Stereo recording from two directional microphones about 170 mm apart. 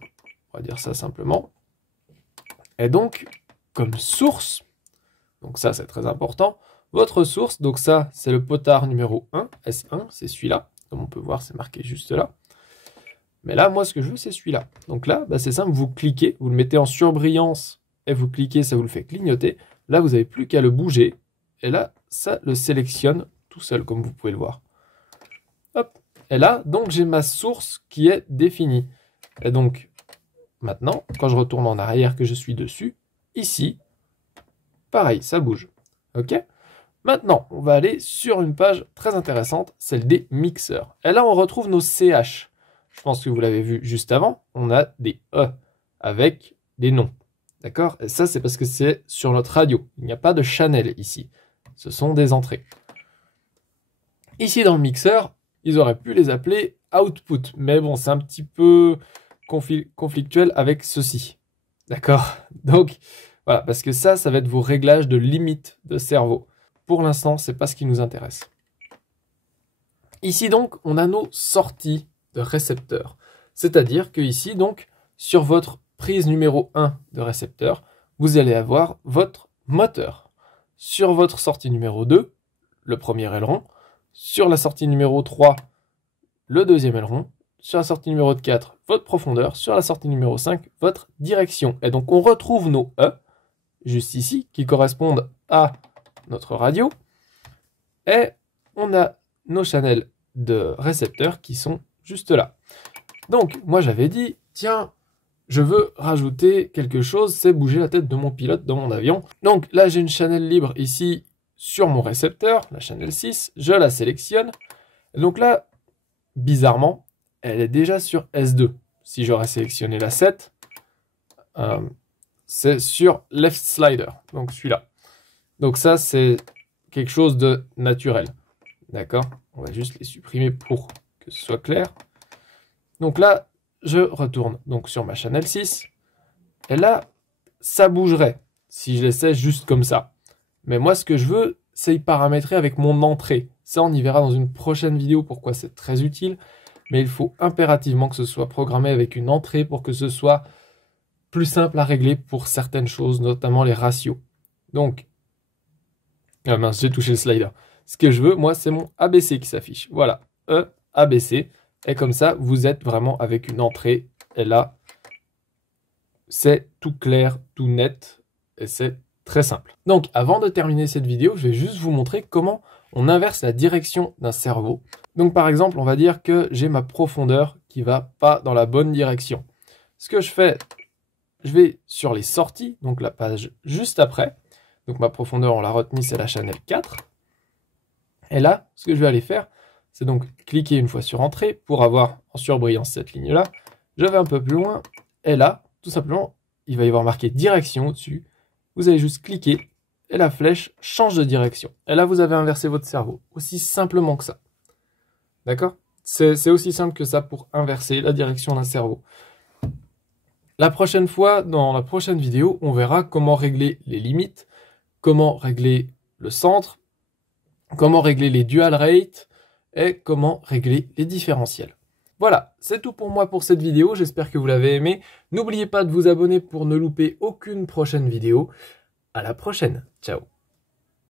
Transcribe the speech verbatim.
on va dire ça simplement. Et donc, comme source, donc ça c'est très important, votre source, donc ça c'est le potard numéro un, S un, c'est celui-là. Comme on peut voir, c'est marqué juste là. Mais là, moi, ce que je veux, c'est celui-là. Donc là, bah, c'est simple, vous cliquez, vous le mettez en surbrillance et vous cliquez, ça vous le fait clignoter. Là, vous n'avez plus qu'à le bouger. Et là, ça le sélectionne tout seul, comme vous pouvez le voir. Hop. Et là, donc, j'ai ma source qui est définie. Et donc, maintenant, quand je retourne en arrière, que je suis dessus, ici, pareil, ça bouge. OK ? Maintenant, on va aller sur une page très intéressante, celle des mixeurs. Et là, on retrouve nos C H. Je pense que vous l'avez vu juste avant, on a des E avec des noms. D'accord? Et ça, c'est parce que c'est sur notre radio. Il n'y a pas de channel ici. Ce sont des entrées. Ici, dans le mixeur, ils auraient pu les appeler output. Mais bon, c'est un petit peu conflictuel avec ceci. D'accord? Donc, voilà, parce que ça, ça va être vos réglages de limite de cerveau. Pour l'instant, ce n'est pas ce qui nous intéresse. Ici, donc, on a nos sorties de récepteur. C'est-à-dire que ici, donc, sur votre prise numéro un de récepteur, vous allez avoir votre moteur. Sur votre sortie numéro deux, le premier aileron. Sur la sortie numéro trois, le deuxième aileron. Sur la sortie numéro quatre, votre profondeur. Sur la sortie numéro cinq, votre direction. Et donc, on retrouve nos E, juste ici, qui correspondent à notre radio. Et on a nos channels de récepteurs qui sont juste là. Donc, moi, j'avais dit, tiens, je veux rajouter quelque chose, c'est bouger la tête de mon pilote dans mon avion. Donc là, j'ai une channel libre ici sur mon récepteur, la channel six, je la sélectionne. Donc là, bizarrement, elle est déjà sur S deux. Si j'aurais sélectionné la sept, euh, c'est sur Left Slider, donc celui-là. Donc ça, c'est quelque chose de naturel. D'accord? On va juste les supprimer pour que ce soit clair. Donc là, je retourne donc sur ma channel six. Et là, ça bougerait si je laissais juste comme ça. Mais moi, ce que je veux, c'est y paramétrer avec mon entrée. Ça, on y verra dans une prochaine vidéo pourquoi c'est très utile. Mais il faut impérativement que ce soit programmé avec une entrée pour que ce soit plus simple à régler pour certaines choses, notamment les ratios. Donc, ah mince, j'ai touché le slider. Ce que je veux, moi, c'est mon A B C qui s'affiche. Voilà, E, A B C. Et comme ça, vous êtes vraiment avec une entrée. Et là, c'est tout clair, tout net. Et c'est très simple. Donc, avant de terminer cette vidéo, je vais juste vous montrer comment on inverse la direction d'un cerveau. Donc, par exemple, on va dire que j'ai ma profondeur qui ne va pas dans la bonne direction. Ce que je fais, je vais sur les sorties, donc la page juste après. Donc, ma profondeur, on l'a retenue, c'est la channel quatre. Et là, ce que je vais aller faire, c'est donc cliquer une fois sur Entrée pour avoir en surbrillance cette ligne-là. Je vais un peu plus loin. Et là, tout simplement, il va y avoir marqué Direction au-dessus. Vous allez juste cliquer et la flèche change de direction. Et là, vous avez inversé votre cerveau. Aussi simplement que ça. D'accord? C'est aussi simple que ça pour inverser la direction d'un cerveau. La prochaine fois, dans la prochaine vidéo, on verra comment régler les limites, comment régler le centre, comment régler les dual rates et comment régler les différentiels. Voilà, c'est tout pour moi pour cette vidéo, j'espère que vous l'avez aimé. N'oubliez pas de vous abonner pour ne louper aucune prochaine vidéo. À la prochaine, ciao.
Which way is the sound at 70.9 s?
30° left (ahead or behind).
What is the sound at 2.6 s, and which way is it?
Speech, 40° left (ahead or behind).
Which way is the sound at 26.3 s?
40° left (ahead or behind).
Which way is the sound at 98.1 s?
35° left (ahead or behind).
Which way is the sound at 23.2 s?
45° left (ahead or behind).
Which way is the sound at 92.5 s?
45° left (ahead or behind).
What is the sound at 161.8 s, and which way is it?
Speech, 35° left (ahead or behind).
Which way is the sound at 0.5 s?
40° left (ahead or behind).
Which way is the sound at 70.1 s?
40° left (ahead or behind).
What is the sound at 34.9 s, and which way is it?
Speech, 40° left (ahead or behind).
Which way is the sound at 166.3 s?
35° left (ahead or behind).